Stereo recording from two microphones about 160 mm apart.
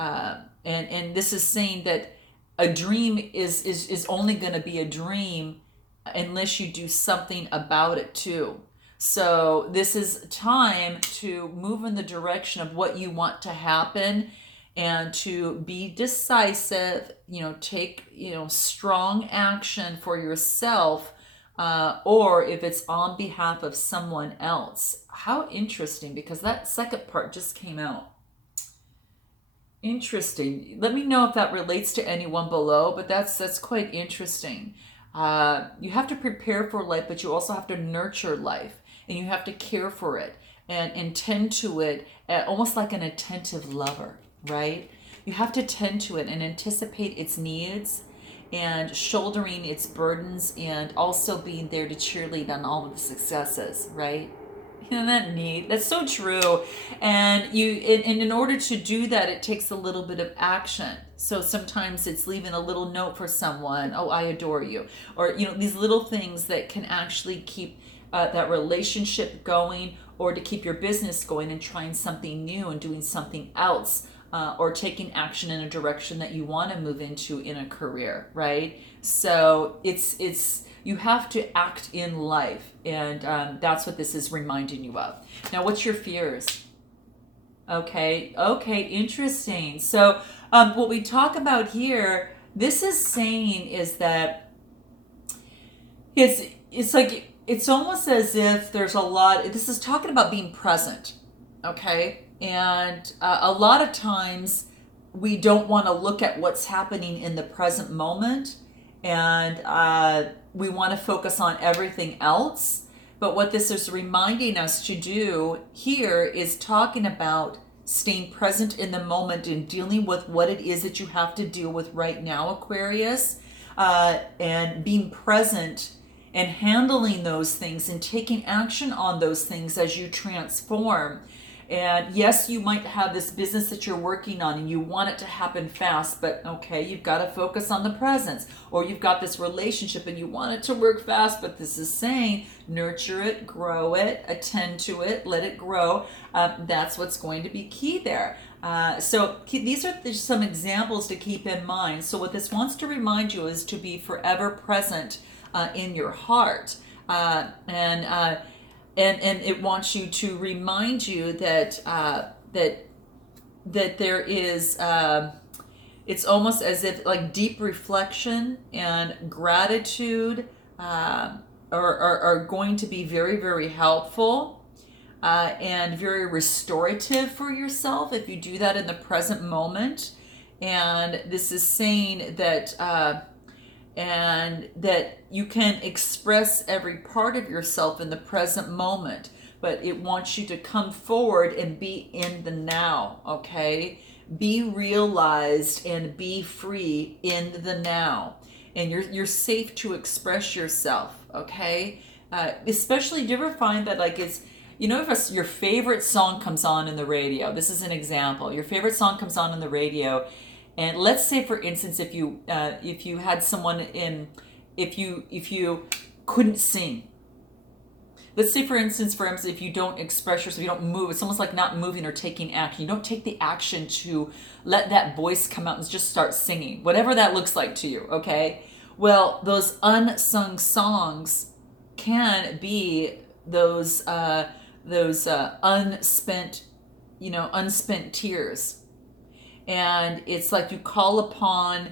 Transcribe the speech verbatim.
Uh, and, and this is saying that a dream is, is, is only going to be a dream unless you do something about it too. So this is time to move in the direction of what you want to happen and to be decisive, you know, take, you know, strong action for yourself, uh, or if it's on behalf of someone else. How interesting, because that second part just came out. Interesting. Let me know if that relates to anyone below, but that's that's quite interesting. Uh, you have to prepare for life, but you also have to nurture life, and you have to care for it and, and tend to it uh, almost like an attentive lover, right? You have to tend to it and anticipate its needs and shouldering its burdens and also being there to cheerlead on all of the successes, right? Isn't that neat? That's so true. And you, and in order to do that, it takes a little bit of action. So sometimes it's leaving a little note for someone. Oh, I adore you. Or, you know, these little things that can actually keep uh, that relationship going, or to keep your business going and trying something new and doing something else, uh, or taking action in a direction that you want to move into in a career, right? So it's, it's, you have to act in life, and um, that's what this is reminding you of. Now, what's your fears? Okay, okay, interesting. So um, what we talk about here, this is saying is that it's, it's like, it's almost as if there's a lot, this is talking about being present, okay? And uh, a lot of times we don't want to look at what's happening in the present moment, and uh, we want to focus on everything else. But what this is reminding us to do here is talking about staying present in the moment and dealing with what it is that you have to deal with right now, Aquarius, uh, and being present and handling those things and taking action on those things as you transform. And yes, you might have this business that you're working on and you want it to happen fast, but okay, you've got to focus on the presence. Or you've got this relationship and you want it to work fast, but this is saying nurture it, grow it, attend to it, let it grow. Uh, that's what's going to be key there. Uh, so these are just some examples to keep in mind. So what this wants to remind you is to be forever present uh, in your heart. Uh, and uh, And and it wants you to remind you that uh, that that there is. Uh, it's almost as if like deep reflection and gratitude uh, are, are are going to be very very helpful uh, and very restorative for yourself if you do that in the present moment. And this is saying that. Uh, and that you can express every part of yourself in the present moment, but it wants you to come forward and be in the now, okay? Be realized and be free in the now. And you're you're safe to express yourself, okay? Uh, especially, do you ever find that like it's, you know, if a, your favorite song comes on in the radio, this is an example, your favorite song comes on in the radio, and let's say, for instance, if you uh, if you had someone in, if you if you couldn't sing. Let's say, for instance, for instance, if you don't express yourself, you don't move. It's almost like not moving or taking action. You don't take the action to let that voice come out and just start singing, whatever that looks like to you. Okay. Well, those unsung songs can be those uh, those uh, unspent, you know, unspent tears. And it's like you call upon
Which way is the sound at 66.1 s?
35° left (ahead or behind).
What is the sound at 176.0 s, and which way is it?
A woman's voice, 30° left (ahead or behind).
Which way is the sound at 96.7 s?
25° left (ahead or behind).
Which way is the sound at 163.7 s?
35° left (ahead or behind).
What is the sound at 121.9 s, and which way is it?
Speech, 30° left (ahead or behind).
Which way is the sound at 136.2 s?
25° left (ahead or behind).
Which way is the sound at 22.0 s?
30° left (ahead or behind).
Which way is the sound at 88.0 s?
25° left (ahead or behind).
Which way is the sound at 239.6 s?
35° left (ahead or behind).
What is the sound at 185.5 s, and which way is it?
A woman's voice, 35° left (ahead or behind).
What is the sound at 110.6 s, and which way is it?
Speech, 25° left (ahead or behind).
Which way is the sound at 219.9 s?
30° left (ahead or behind).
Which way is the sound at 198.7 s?
35° left (ahead or behind).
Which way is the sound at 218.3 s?
30° left (ahead or behind).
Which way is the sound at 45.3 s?
35° left (ahead or behind).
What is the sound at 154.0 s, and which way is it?
A woman's voice, 35° left (ahead or behind).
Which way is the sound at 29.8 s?
20° left (ahead or behind).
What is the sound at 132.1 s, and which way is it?
Speech, 30° left (ahead or behind).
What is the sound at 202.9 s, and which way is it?
Speech, 30° left (ahead or behind).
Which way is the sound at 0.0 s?
35° left (ahead or behind).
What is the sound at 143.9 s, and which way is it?
Speech, 25° left (ahead or behind).